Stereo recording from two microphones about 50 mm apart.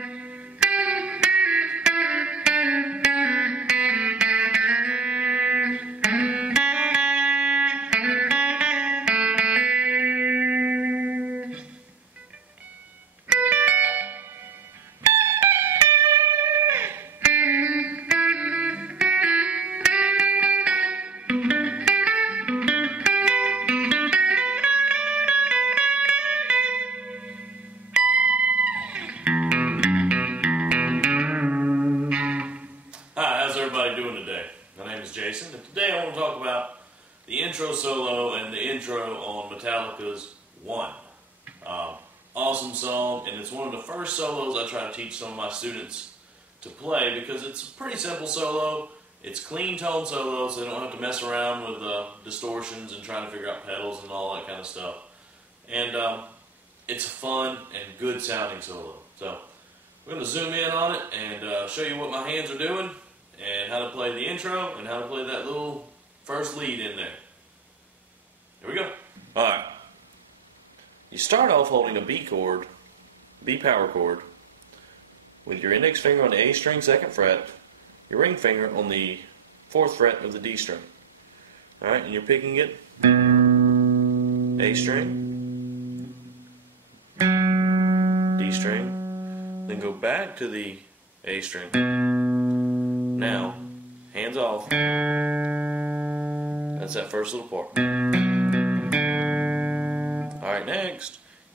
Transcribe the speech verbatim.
Jason, and today I want to talk about the intro solo and the intro on Metallica's One. Um, awesome song, and it's one of the first solos I try to teach some of my students to play because it's a pretty simple solo. It's clean tone solo, so they don't have to mess around with uh, distortions and trying to figure out pedals and all that kind of stuff. And um, it's a fun and good sounding solo. So we're going to zoom in on it and uh, show you what my hands are doing, and how to play the intro, and how to play that little first lead in there. Here we go. Alright. You start off holding a B chord, B power chord, with your index finger on the A string second fret, your ring finger on the fourth fret of the D string. Alright, and you're picking it A string, D string, then go back to the A string. Now, hands off. That's that first little part. Alright, next,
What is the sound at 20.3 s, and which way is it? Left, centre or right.
Music, right.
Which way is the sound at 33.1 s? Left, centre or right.
Right.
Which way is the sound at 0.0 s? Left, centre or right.
Right.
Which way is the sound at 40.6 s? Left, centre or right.
Right.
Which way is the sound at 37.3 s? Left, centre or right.
Right.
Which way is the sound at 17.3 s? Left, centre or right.
Right.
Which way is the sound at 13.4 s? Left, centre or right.
Right.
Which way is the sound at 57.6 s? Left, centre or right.
Right.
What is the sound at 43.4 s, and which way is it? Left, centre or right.
Speech, right.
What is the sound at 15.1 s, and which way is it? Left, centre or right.
Music, right.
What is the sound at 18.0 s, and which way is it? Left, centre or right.
Music, right.